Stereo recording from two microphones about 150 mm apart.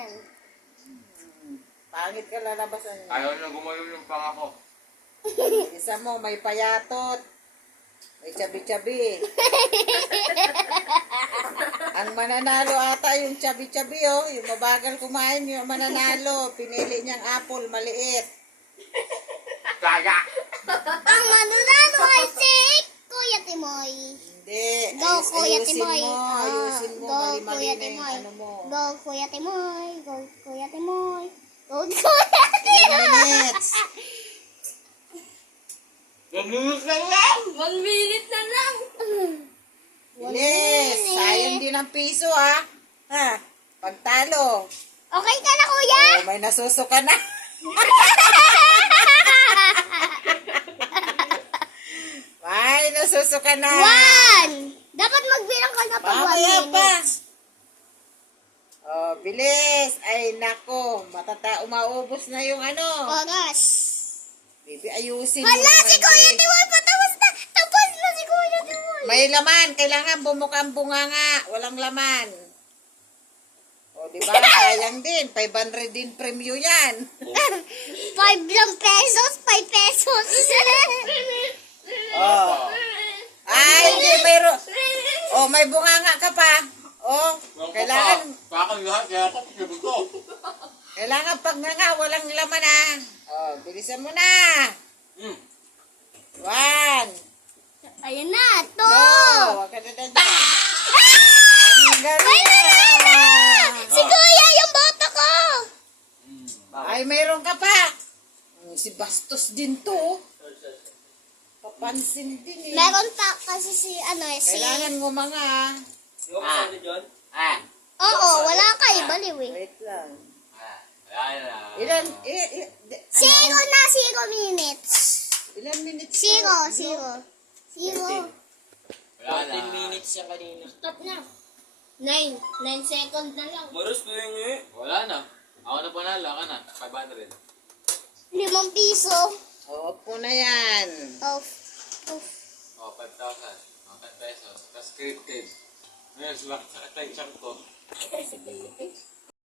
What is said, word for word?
Pangit ka lalabasan. Ayaw na gumayon yung pangako. Isa mo, may payatot. May chabi-chabi. Ang mananalo ata yung chabi-chabi, oh. Yung mabagal kumain, yung mananalo. Pinili niyang apple, maliit. Kaya. Ang mananalo ay si Kuya Timoy. Hindi. Go, ayus, Kuya Timoy. Mo, ayusin mo. Go, Kuya Timoy. Ano mo. Go, Kuya Timoy. Go, Kuya Timoy. Go, Kuya Timoy. Minutes. One minute na lang. One minute na lang. Bilis. Sayang din ang piso, ha. Ha? Pagtalo. Okay ka na, Kuya? Oh, may nasusuka na. May nasusuka na. One. Dapat magbilang ka na pag one minute. Pa. Oh, bilis. Ay, nako. Matata, umaubos na yung ano. Oras. Baby, ayusin mo. Hala, si Kuya Timoy, patapos na. Tapos na si Kuya Timoy. May laman. Kailangan bumukhang bunganga. Walang laman. O, diba? Sayang din. five hundred din premyo yan. five lang pesos. five pesos. Oh. Ay, hindi. Mayro. Oh, may bunganga ka pa. Oh, kailangan. Bakang lahat. Kaya ako pagkabito. Kailangan pag nga walang laman, ha. Oh, bilisan mo na. Mm. One. Ayan na. Two. No, wag ka na na dyan. Ang galing na. Si Kuya, yung boto ko. Mm. Ay, mayroon ka pa. Si Bastos din to. Papansin din eh. Meron pa kasi si, ano eh, si... Kailangan mo mga... Ah. Ah. Oo, wala ka eh, baliw eh. Wait lang. Ilan, i, i, de, zero ano? Na, zero minutes. Ilan minutes? Zero, na? zero. Zero. fourteen minutes siya kanina. Stop na. Nine. Nine seconds na lang. Maros ko yung eh. Wala na. Ako na panalo, ka na. five hundred. Limang piso. Off po na yan. Off. Off. Oh, five thousand. Oh, five pesos. Tapos scripted. Ngayon, sulak sa katay siyang ko. Sige.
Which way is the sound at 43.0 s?
15° right (ahead or behind).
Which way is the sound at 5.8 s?
35° right (ahead or behind).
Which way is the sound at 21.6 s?
40° right (ahead or behind).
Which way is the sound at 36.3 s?
Centre (ahead or behind).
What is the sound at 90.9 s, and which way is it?
A woman's voice, 10° right (ahead or behind).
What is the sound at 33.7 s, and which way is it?
Child singing, 40° right (ahead or behind).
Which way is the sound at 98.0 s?
55° left (ahead or behind).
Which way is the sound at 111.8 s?
15° right (ahead or behind).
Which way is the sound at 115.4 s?
20° right (ahead or behind).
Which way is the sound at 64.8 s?
15° right (ahead or behind).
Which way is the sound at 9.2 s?
30° right (ahead or behind).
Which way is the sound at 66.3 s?
10° left (ahead or behind).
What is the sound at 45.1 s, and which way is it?
A child's voice, centre (ahead or behind).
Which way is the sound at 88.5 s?
5° left (ahead or behind).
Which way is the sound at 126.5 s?
15° right (ahead or behind).